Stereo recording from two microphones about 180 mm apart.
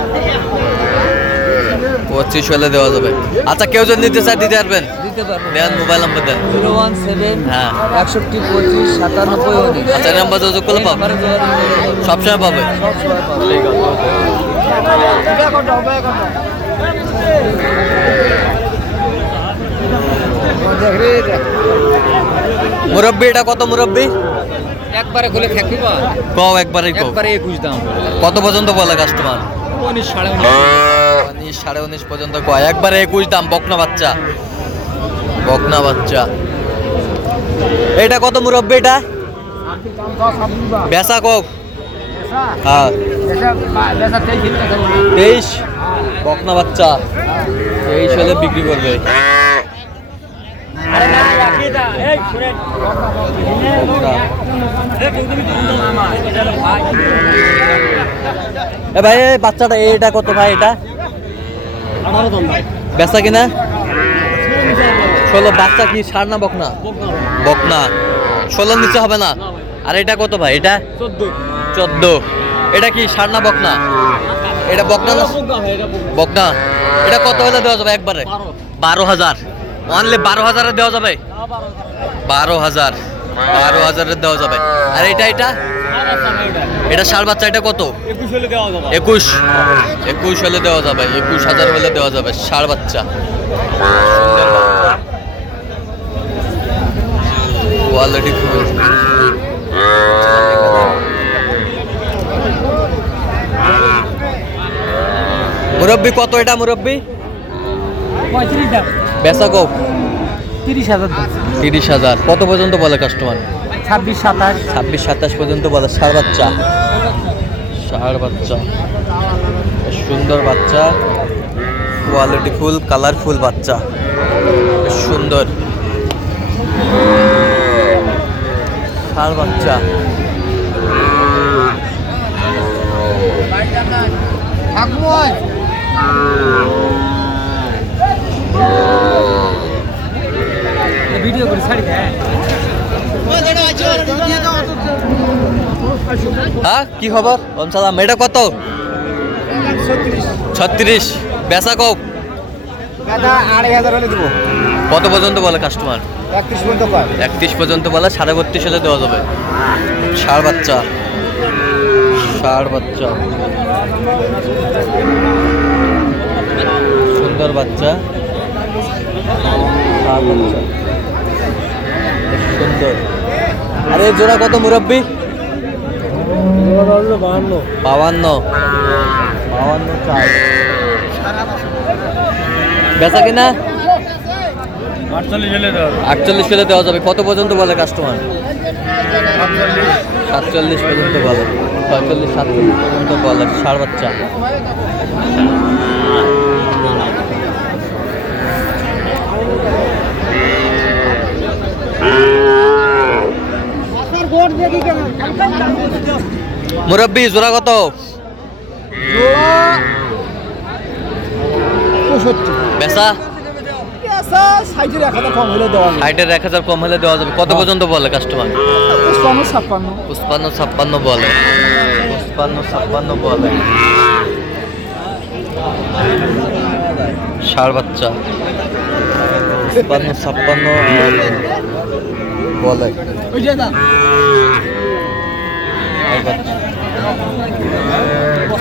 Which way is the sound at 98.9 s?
30° left (ahead or behind).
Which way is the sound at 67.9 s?
30° left (ahead or behind).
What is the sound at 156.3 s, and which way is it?
A man's voice, 40° right (ahead or behind).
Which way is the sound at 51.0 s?
40° left (ahead or behind).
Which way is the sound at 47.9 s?
5° left (ahead or behind).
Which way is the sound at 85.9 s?
65° right (ahead or behind).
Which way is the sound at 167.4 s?
15° right (ahead or behind).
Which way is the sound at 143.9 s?
30° right (ahead or behind).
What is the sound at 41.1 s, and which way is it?
Speech, 5° right (ahead or behind).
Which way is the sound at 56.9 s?
55° right (ahead or behind).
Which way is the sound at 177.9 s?
5° right (ahead or behind).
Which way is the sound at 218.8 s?
40° right (ahead or behind).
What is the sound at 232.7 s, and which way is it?
Speech, 25° right (ahead or behind).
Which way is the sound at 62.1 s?
40° left (ahead or behind).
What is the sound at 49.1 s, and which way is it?
Cattle, 55° right (ahead or behind).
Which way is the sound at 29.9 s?
35° right (ahead or behind).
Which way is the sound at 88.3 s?
45° right (ahead or behind).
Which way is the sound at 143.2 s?
60° right (ahead or behind).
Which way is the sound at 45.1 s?
5° right (ahead or behind).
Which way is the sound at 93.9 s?
20° right (ahead or behind).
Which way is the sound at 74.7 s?
50° left (ahead or behind).